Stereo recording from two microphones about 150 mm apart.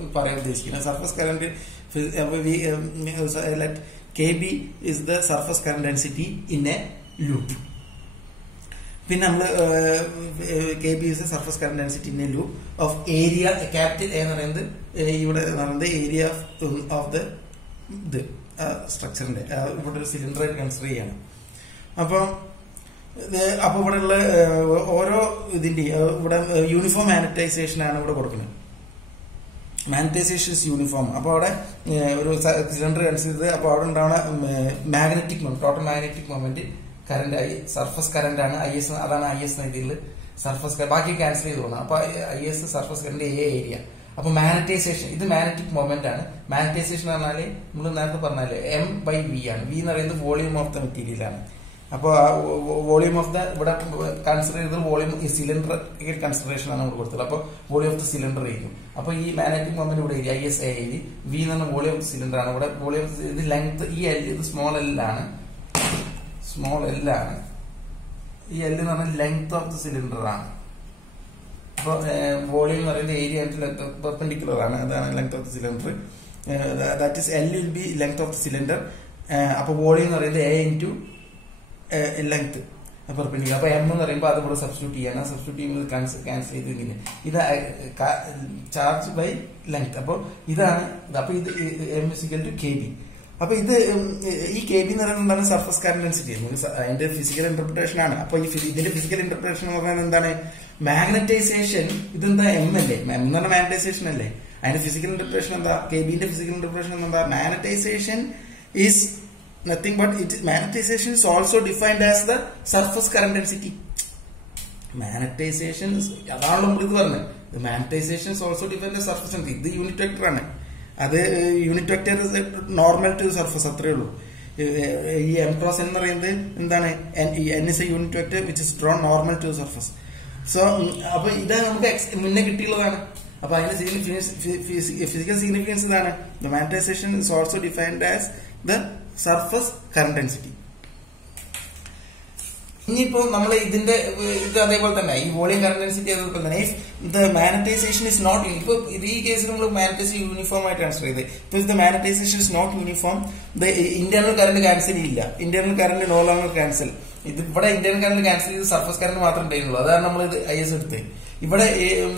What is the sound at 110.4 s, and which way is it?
Speech, 60° left (ahead or behind).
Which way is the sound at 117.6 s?
60° left (ahead or behind).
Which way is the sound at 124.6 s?
65° left (ahead or behind).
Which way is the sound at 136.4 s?
60° left (ahead or behind).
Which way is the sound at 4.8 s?
50° left (ahead or behind).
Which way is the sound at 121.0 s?
65° left (ahead or behind).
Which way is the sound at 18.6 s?
55° left (ahead or behind).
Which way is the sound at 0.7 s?
45° left (ahead or behind).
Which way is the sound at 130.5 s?
60° left (ahead or behind).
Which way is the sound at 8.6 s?
55° left (ahead or behind).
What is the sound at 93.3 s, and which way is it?
A man's voice, 50° left (ahead or behind).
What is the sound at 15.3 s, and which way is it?
Speech, 60° left (ahead or behind).